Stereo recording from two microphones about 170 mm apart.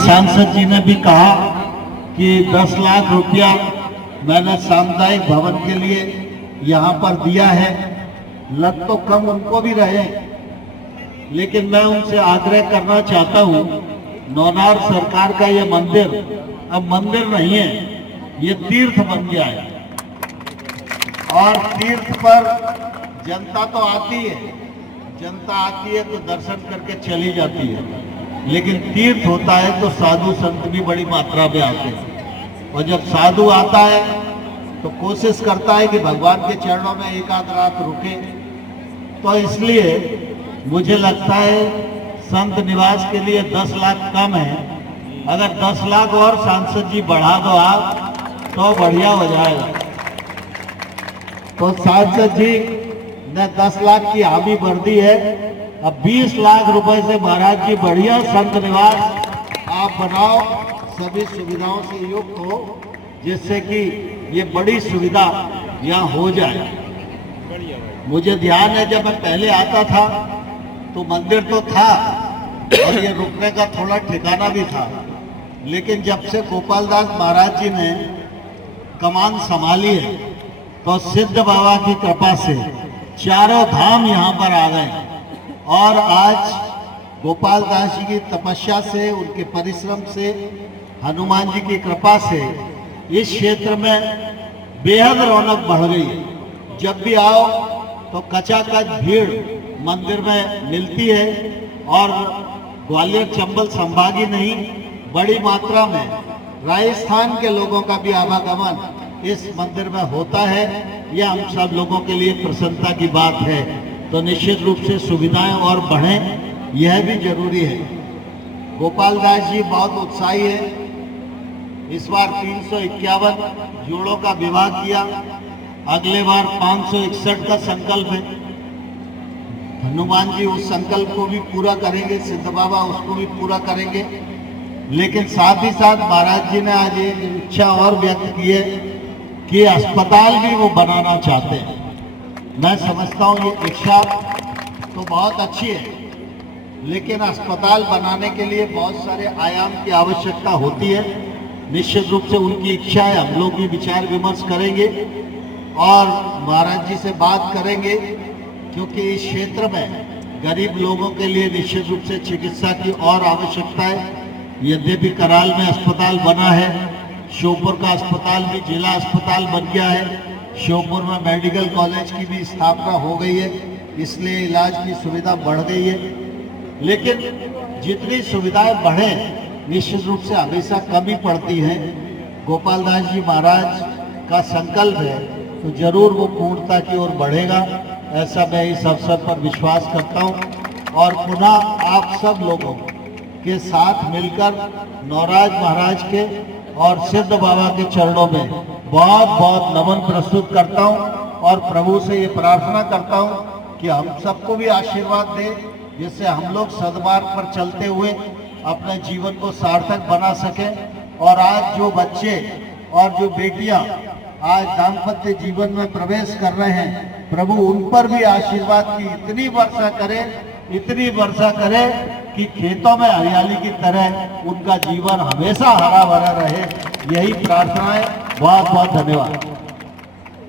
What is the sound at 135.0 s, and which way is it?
A man's voice, 55° right (ahead or behind).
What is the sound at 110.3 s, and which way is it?
A man's voice, 55° right (ahead or behind).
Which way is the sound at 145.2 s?
60° right (ahead or behind).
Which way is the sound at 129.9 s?
55° right (ahead or behind).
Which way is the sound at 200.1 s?
35° right (ahead or behind).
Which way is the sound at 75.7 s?
75° right (ahead or behind).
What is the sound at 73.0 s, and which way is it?
A man's voice, 75° right (ahead or behind).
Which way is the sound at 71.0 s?
70° right (ahead or behind).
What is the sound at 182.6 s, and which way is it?
A man's voice, 60° right (ahead or behind).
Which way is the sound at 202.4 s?
30° right (ahead or behind).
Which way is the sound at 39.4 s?
40° right (ahead or behind).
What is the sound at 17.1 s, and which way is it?
A man's voice, 45° right (ahead or behind).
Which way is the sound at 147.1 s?
55° right (ahead or behind).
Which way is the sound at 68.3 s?
45° right (ahead or behind).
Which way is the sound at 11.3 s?
45° right (ahead or behind).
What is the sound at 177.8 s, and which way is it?
A man's voice, 55° right (ahead or behind).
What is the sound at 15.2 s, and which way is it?
A man's voice, 50° right (ahead or behind).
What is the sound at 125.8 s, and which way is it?
A man's voice, 55° right (ahead or behind).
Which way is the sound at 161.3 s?
55° right (ahead or behind).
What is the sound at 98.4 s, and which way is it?
A man's voice, 45° right (ahead or behind).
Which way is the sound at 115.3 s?
55° right (ahead or behind).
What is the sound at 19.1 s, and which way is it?
A man's voice, 50° right (ahead or behind).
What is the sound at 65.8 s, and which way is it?
A man's voice, 55° right (ahead or behind).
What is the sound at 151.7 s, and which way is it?
A man's voice, 55° right (ahead or behind).